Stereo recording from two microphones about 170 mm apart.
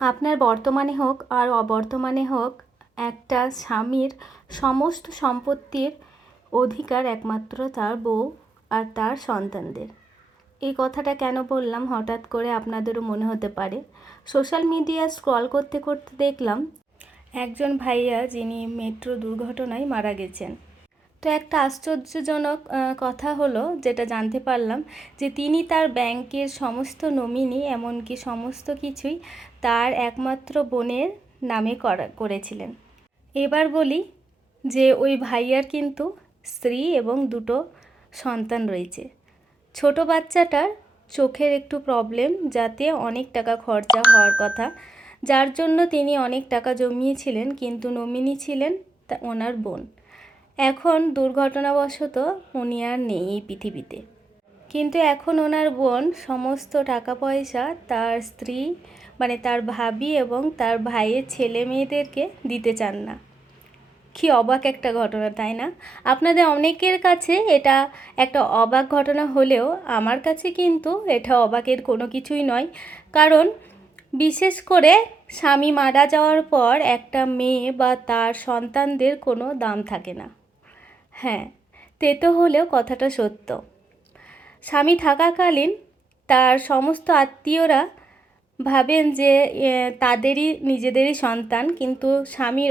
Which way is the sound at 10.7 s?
Centre (ahead or behind).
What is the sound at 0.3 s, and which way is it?
A woman's voice, centre (ahead or behind).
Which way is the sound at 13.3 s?
20° left (ahead or behind).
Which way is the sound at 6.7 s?
Centre (ahead or behind).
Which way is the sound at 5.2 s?
Centre (ahead or behind).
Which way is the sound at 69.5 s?
10° left (ahead or behind).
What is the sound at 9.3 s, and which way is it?
A woman's voice, 10° left (ahead or behind).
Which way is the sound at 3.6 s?
Centre (ahead or behind).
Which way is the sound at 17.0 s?
10° right (ahead or behind).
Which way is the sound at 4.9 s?
25° left (ahead or behind).